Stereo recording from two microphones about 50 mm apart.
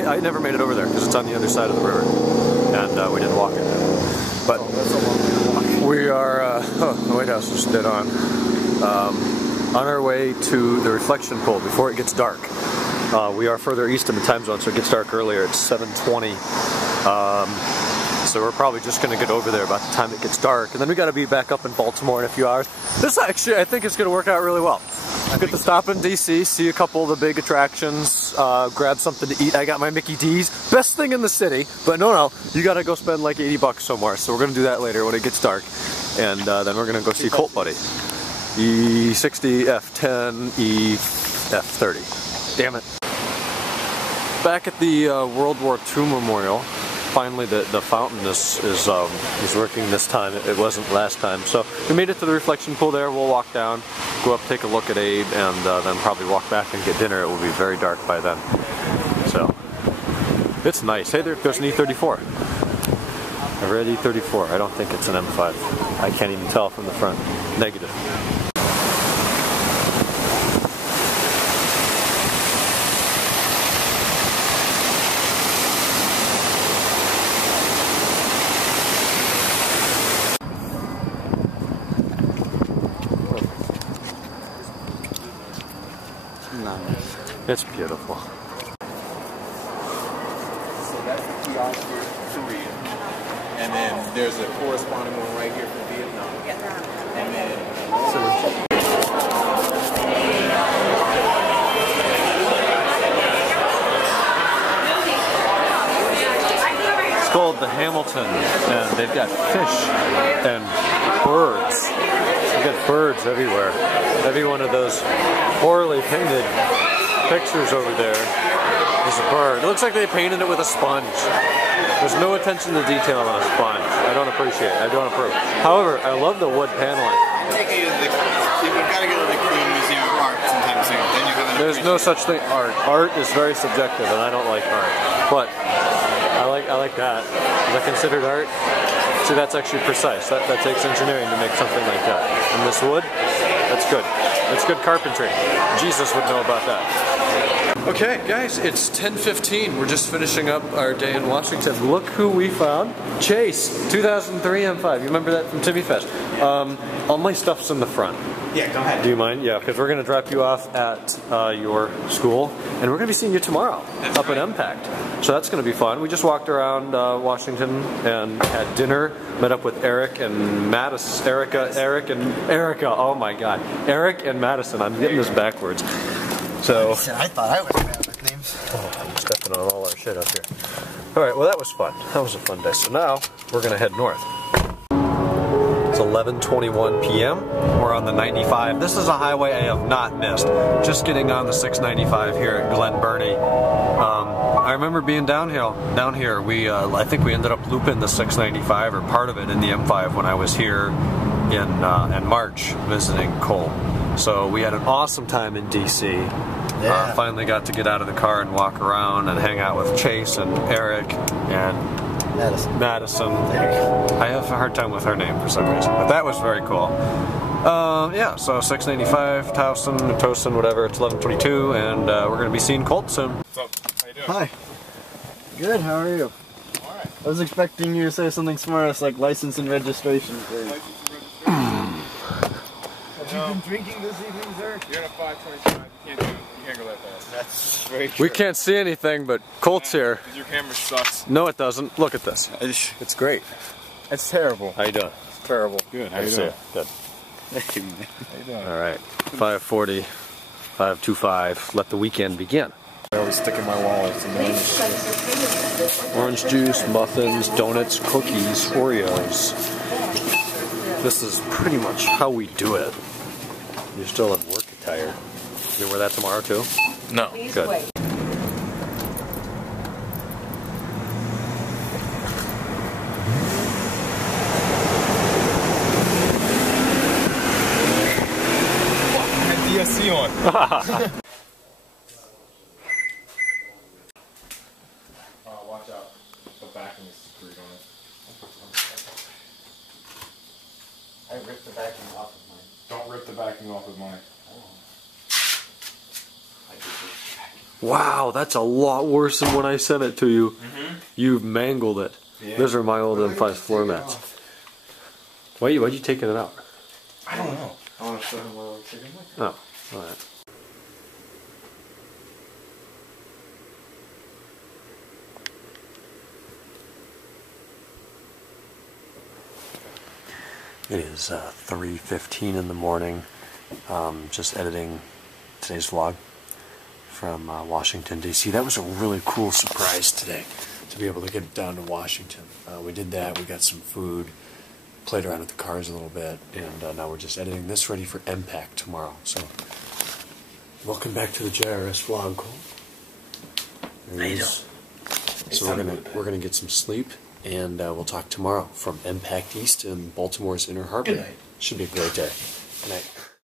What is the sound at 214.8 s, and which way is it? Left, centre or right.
Speech, centre.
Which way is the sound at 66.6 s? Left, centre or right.
Right.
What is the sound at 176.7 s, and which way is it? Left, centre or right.
Speech, left.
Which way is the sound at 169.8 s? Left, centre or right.
Right.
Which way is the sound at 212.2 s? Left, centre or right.
Right.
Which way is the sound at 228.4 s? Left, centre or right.
Centre.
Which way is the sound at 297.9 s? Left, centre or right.
Centre.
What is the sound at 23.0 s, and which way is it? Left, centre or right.
Speech, centre.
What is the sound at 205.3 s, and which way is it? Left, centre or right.
Speech, right.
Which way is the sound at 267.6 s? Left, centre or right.
Centre.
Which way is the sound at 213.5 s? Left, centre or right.
Right.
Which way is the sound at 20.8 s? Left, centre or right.
Right.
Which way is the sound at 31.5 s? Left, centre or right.
Right.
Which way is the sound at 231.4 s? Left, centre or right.
Centre.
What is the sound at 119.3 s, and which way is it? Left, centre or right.
Speech, centre.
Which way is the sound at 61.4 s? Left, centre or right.
Right.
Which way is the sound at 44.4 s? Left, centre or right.
Centre.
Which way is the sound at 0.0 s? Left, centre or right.
Centre.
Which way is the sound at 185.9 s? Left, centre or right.
Centre.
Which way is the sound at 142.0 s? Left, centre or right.
Right.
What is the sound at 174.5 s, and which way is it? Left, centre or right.
Speech, centre.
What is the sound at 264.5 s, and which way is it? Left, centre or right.
Keys jangling, centre.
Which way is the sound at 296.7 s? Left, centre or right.
Centre.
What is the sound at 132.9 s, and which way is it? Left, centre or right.
Speech, right.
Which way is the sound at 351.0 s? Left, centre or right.
Centre.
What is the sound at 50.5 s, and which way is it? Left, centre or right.
Speech, centre.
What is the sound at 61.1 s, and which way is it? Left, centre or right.
Speech, centre.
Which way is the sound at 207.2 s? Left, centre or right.
Centre.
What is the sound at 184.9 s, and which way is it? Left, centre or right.
Music, centre.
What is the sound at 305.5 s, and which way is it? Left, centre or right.
Speech, centre.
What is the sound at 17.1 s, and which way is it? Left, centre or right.
Speech, right.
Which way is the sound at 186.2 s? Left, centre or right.
Centre.